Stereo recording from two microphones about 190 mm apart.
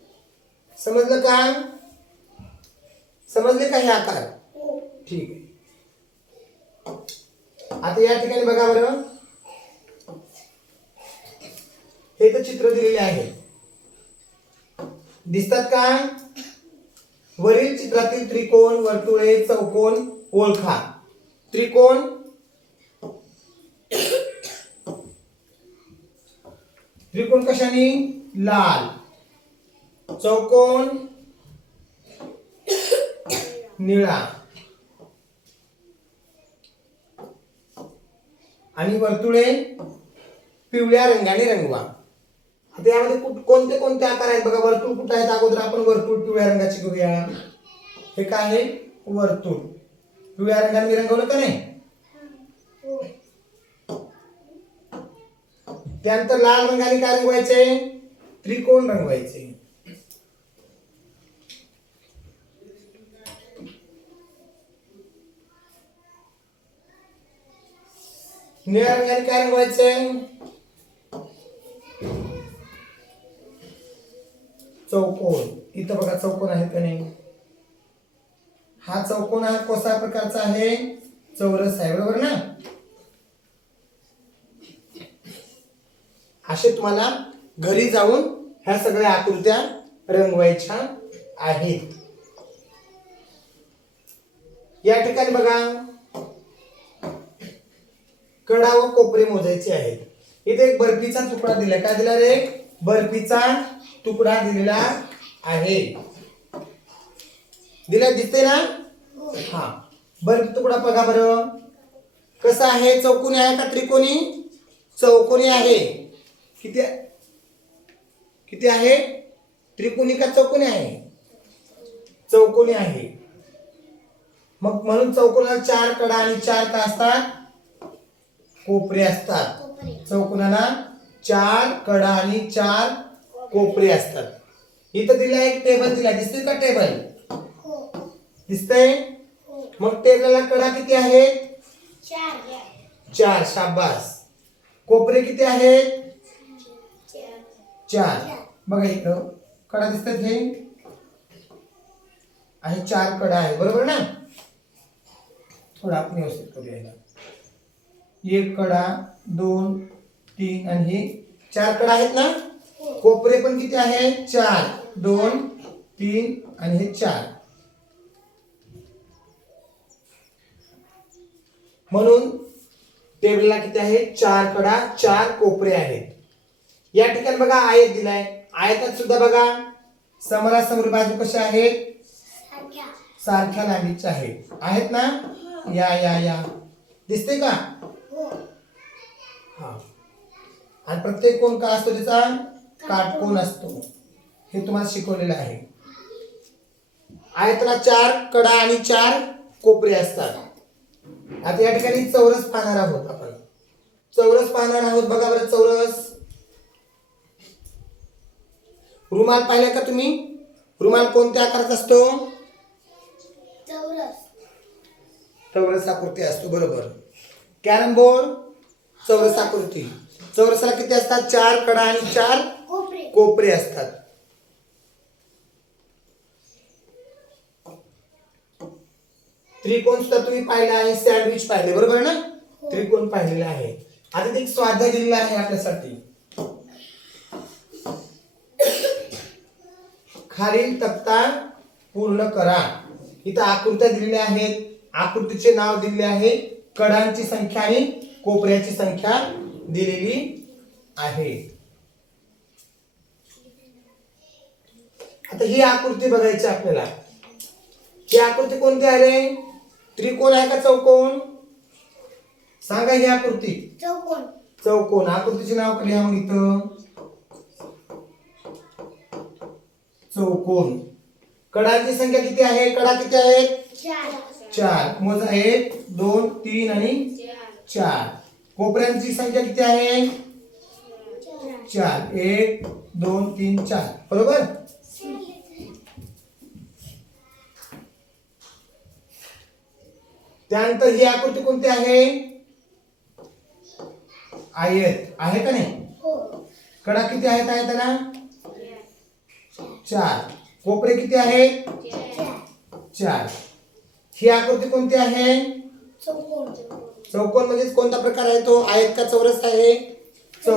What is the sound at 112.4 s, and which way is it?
A woman's voice, 25° left (ahead or behind).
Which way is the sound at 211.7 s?
50° left (ahead or behind).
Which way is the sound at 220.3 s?
30° left (ahead or behind).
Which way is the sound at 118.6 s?
45° left (ahead or behind).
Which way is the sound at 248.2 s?
15° left (ahead or behind).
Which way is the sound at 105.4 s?
25° left (ahead or behind).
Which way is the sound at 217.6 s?
40° left (ahead or behind).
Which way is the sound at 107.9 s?
25° left (ahead or behind).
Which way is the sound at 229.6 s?
20° left (ahead or behind).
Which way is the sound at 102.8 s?
15° left (ahead or behind).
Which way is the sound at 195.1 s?
20° left (ahead or behind).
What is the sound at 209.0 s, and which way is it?
Speech, 30° left (ahead or behind).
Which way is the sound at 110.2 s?
15° left (ahead or behind).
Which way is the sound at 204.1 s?
25° left (ahead or behind).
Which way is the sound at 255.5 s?
20° left (ahead or behind).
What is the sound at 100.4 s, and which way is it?
A woman's voice, 20° left (ahead or behind).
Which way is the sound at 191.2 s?
25° left (ahead or behind).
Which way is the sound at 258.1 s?
20° left (ahead or behind).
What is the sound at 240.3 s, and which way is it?
Speech, 20° left (ahead or behind).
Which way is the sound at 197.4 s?
25° left (ahead or behind).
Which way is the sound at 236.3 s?
10° right (ahead or behind).